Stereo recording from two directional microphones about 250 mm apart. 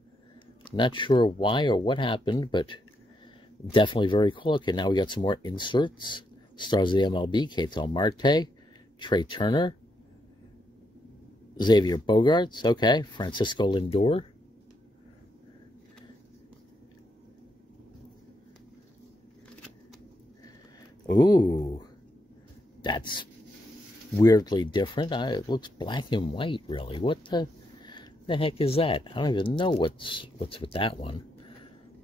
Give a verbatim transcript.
Not sure why or what happened, but definitely very cool. Okay, now we got some more inserts. Stars of the M L B, Ketel Marte, Trey Turner, Xavier Bogaerts, okay, Francisco Lindor, ooh, that's weirdly different. I, it looks black and white, really. What the, the heck is that? I don't even know what's what's with that one.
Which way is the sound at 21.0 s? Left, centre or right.
Centre.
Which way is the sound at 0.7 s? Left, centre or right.
Centre.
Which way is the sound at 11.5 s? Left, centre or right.
Centre.